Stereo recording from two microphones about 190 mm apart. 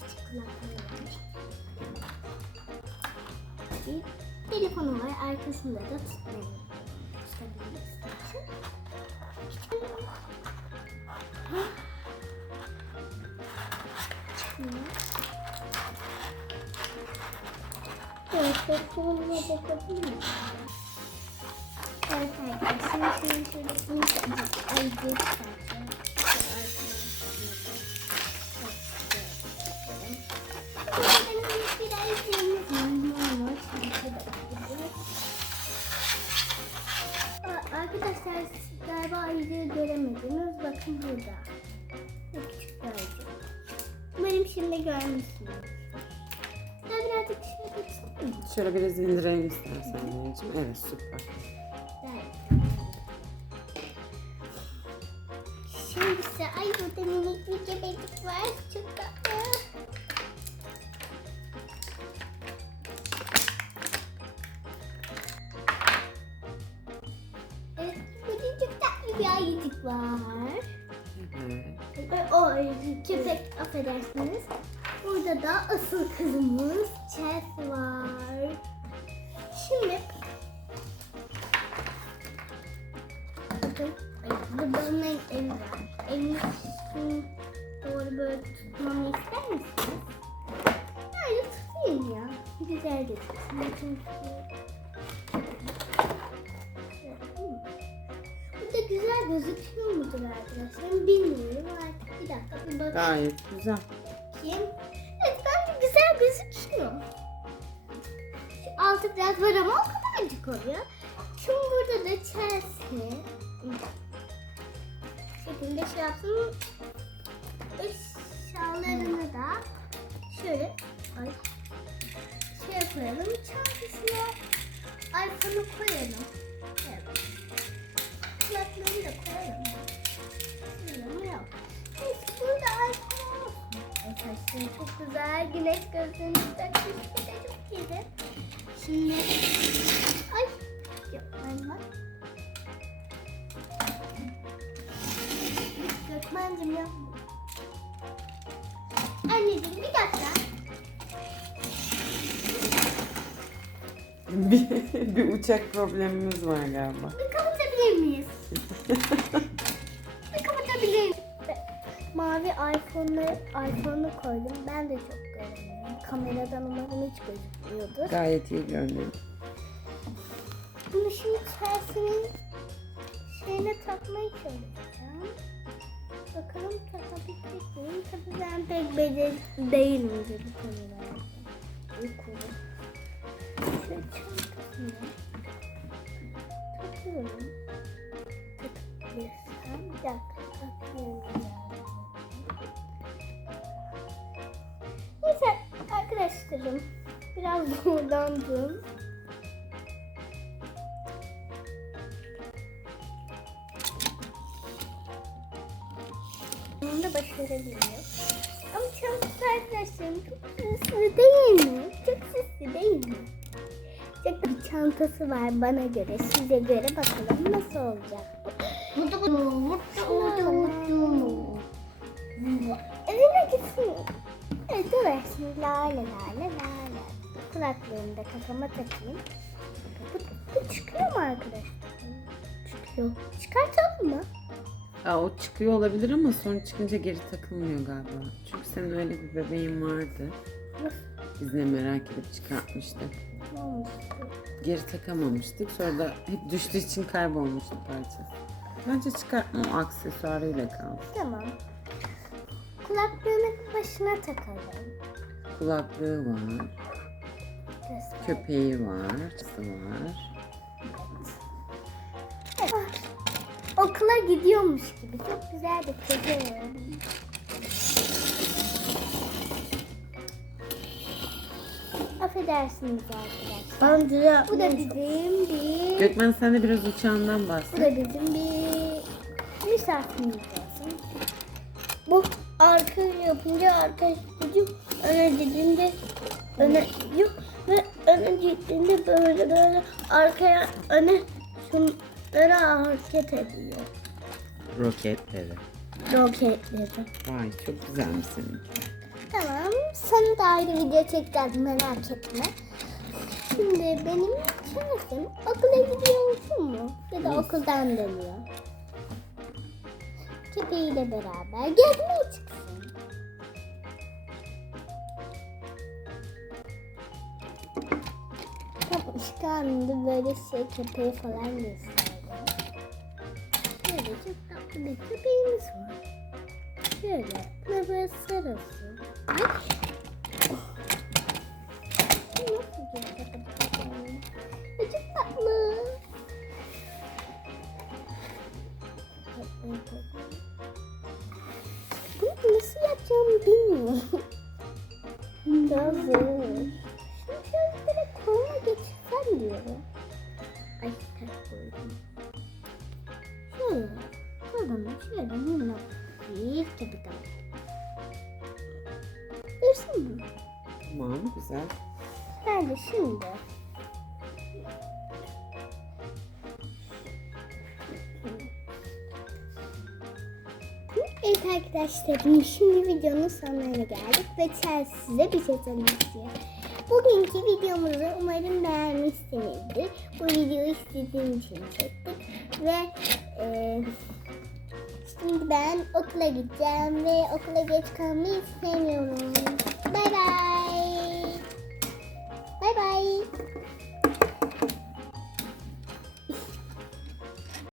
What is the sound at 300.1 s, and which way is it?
A child's voice, 30° right (ahead or behind).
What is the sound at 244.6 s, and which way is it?
Speech, 10° right (ahead or behind).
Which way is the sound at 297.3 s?
10° right (ahead or behind).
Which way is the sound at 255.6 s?
Centre (ahead or behind).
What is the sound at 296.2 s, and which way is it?
A child's voice, 65° right (ahead or behind).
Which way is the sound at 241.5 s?
10° right (ahead or behind).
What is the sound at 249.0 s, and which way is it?
Speech, centre (ahead or behind).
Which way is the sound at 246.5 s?
5° right (ahead or behind).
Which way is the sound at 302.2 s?
55° right (ahead or behind).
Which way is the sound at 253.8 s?
Centre (ahead or behind).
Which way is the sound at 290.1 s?
65° right (ahead or behind).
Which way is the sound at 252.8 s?
Centre (ahead or behind).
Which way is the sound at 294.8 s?
Centre (ahead or behind).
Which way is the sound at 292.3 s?
60° right (ahead or behind).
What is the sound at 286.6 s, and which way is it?
A child's voice, 65° right (ahead or behind).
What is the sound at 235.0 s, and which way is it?
Speech, 5° right (ahead or behind).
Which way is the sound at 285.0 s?
60° right (ahead or behind).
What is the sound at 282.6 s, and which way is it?
A child's voice, 50° right (ahead or behind).